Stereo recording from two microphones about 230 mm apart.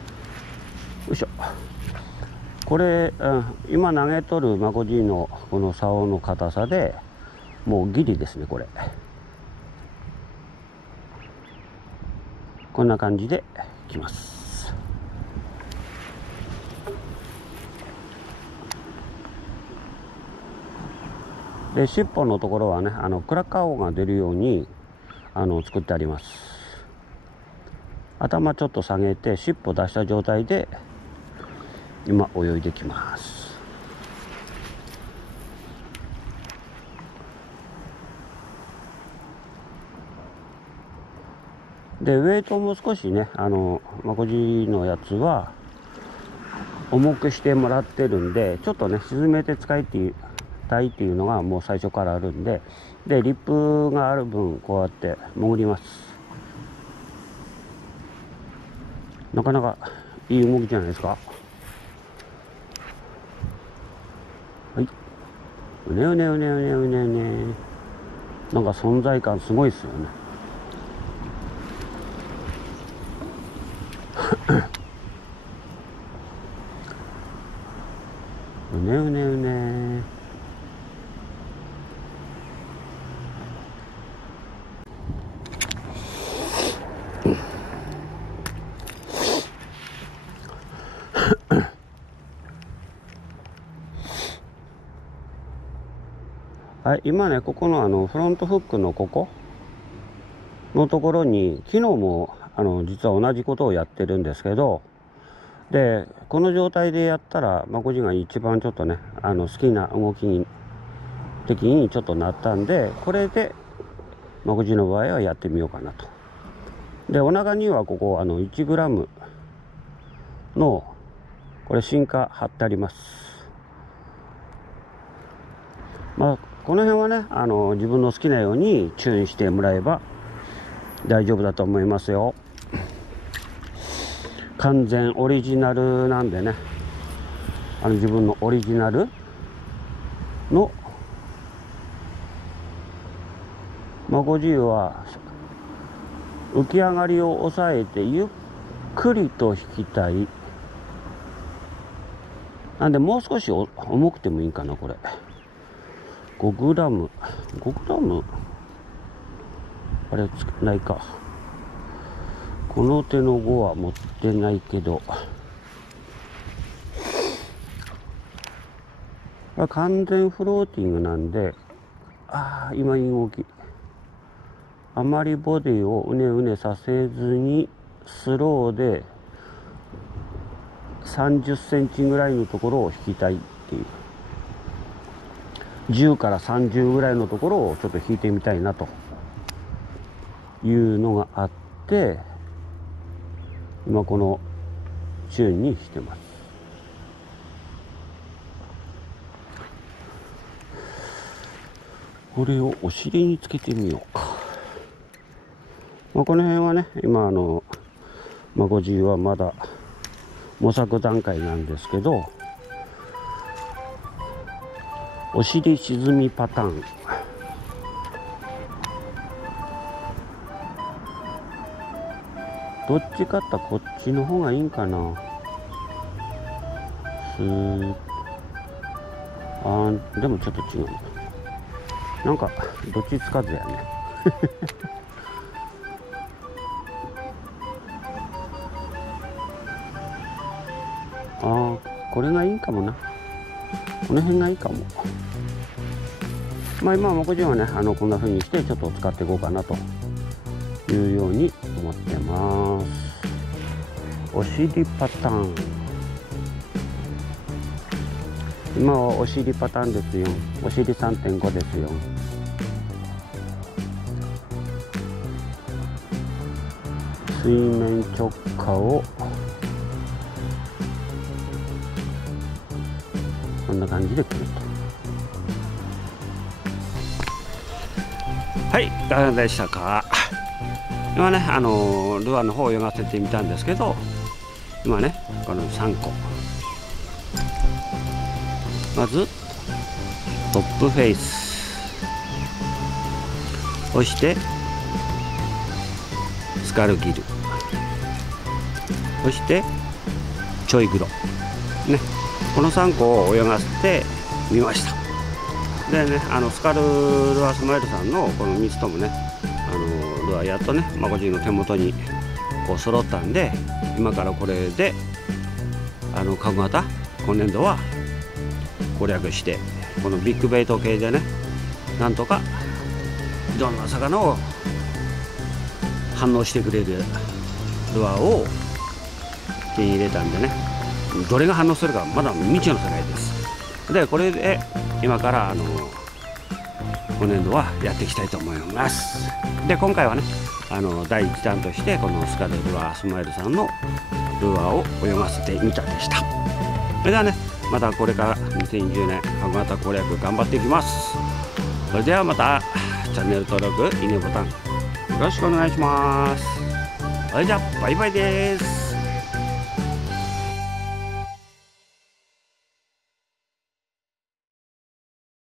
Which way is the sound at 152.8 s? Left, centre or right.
Centre.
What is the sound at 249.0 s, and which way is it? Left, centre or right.
Speech, centre.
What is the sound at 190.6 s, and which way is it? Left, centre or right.
Speech, centre.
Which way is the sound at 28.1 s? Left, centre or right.
Centre.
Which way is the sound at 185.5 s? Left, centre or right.
Left.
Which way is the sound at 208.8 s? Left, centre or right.
Left.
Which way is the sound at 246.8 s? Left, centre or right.
Centre.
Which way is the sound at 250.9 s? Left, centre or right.
Centre.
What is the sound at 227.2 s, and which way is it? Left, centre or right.
Music, centre.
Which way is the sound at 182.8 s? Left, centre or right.
Centre.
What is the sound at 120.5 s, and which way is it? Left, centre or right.
Speech, left.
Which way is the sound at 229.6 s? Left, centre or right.
Centre.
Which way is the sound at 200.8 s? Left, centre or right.
Left.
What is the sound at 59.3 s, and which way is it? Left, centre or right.
Speech, left.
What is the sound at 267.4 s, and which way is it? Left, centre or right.
Speech, centre.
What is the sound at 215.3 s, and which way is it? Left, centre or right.
Speech, left.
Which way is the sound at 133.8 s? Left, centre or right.
Left.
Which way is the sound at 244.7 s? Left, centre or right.
Centre.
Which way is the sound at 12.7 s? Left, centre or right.
Centre.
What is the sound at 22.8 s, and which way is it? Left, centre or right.
Speech, centre.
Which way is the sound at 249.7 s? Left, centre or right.
Centre.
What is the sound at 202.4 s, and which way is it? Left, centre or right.
Speech, left.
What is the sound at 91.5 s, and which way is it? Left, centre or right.
Throat clearing, left.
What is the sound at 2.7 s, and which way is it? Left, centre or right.
Speech, centre.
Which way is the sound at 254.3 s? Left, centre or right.
Centre.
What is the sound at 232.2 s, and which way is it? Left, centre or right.
Speech, centre.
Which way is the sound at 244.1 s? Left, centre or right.
Centre.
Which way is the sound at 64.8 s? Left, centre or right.
Centre.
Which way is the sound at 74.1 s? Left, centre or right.
Centre.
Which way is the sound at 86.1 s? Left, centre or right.
Centre.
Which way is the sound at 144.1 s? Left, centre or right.
Centre.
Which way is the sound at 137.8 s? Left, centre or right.
Centre.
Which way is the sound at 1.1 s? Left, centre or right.
Centre.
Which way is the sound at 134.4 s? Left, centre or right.
Left.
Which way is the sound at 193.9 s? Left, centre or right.
Centre.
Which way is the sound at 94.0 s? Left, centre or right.
Left.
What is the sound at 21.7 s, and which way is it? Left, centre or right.
Speech, centre.